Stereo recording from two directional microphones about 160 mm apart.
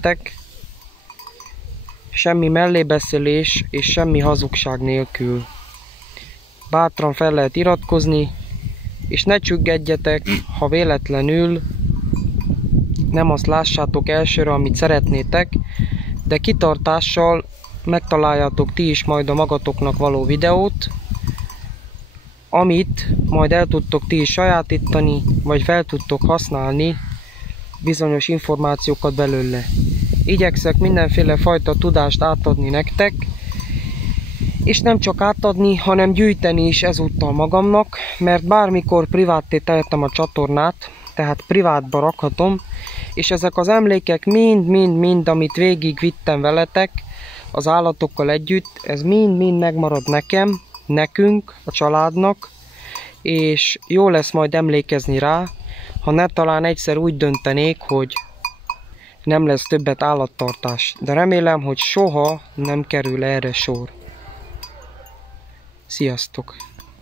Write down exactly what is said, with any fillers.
semmi mellébeszélés és semmi hazugság nélkül. Bátran fel lehet iratkozni, és ne csüggedjetek, ha véletlenül nem azt lássátok elsőre, amit szeretnétek, de kitartással megtaláljátok ti is majd a magatoknak való videót, amit majd el tudtok ti is sajátítani, vagy fel tudtok használni bizonyos információkat belőle. Igyekszek mindenféle fajta tudást átadni nektek, és nem csak átadni, hanem gyűjteni is ezúttal magamnak, mert bármikor privátté tehetem a csatornát, tehát privátba rakhatom, és ezek az emlékek mind-mind-mind, amit végig vittem veletek az állatokkal együtt, ez mind-mind megmarad nekem, nekünk, a családnak, és jó lesz majd emlékezni rá, ha ne talán egyszer úgy döntenék, hogy nem lesz többet állattartás, de remélem, hogy soha nem kerül erre sor. Sziasztok!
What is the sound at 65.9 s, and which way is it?
Speech, 5° left (ahead or behind).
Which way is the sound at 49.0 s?
25° left (ahead or behind).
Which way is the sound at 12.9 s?
5° left (ahead or behind).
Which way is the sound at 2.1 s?
15° left (ahead or behind).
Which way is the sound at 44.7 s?
5° left (ahead or behind).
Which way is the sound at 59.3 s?
5° left (ahead or behind).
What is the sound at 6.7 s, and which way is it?
Speech, 10° left (ahead or behind).